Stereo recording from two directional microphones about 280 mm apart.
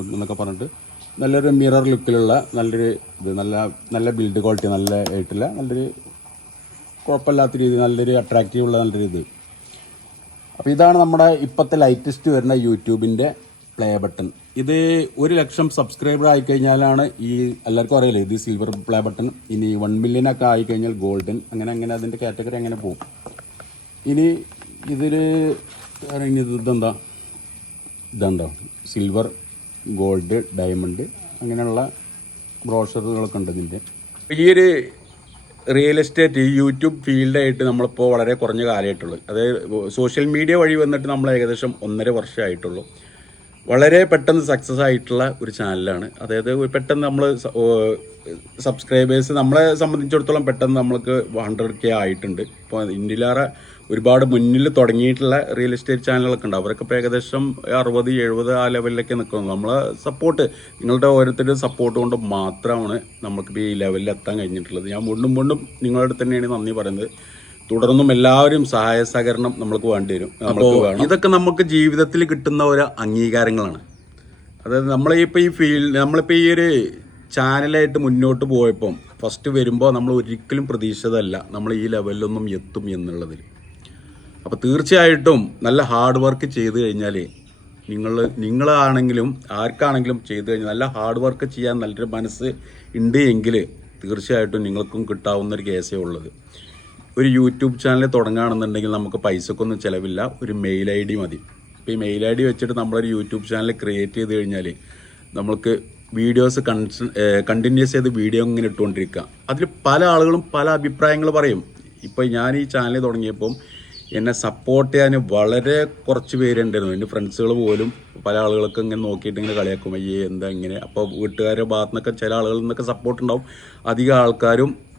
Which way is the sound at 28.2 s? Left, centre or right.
Centre.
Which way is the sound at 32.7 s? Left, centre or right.
Centre.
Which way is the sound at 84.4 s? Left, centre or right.
Centre.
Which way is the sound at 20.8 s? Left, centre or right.
Centre.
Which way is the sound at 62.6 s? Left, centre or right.
Centre.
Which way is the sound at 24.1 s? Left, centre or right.
Centre.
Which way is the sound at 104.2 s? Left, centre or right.
Centre.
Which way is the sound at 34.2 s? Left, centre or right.
Centre.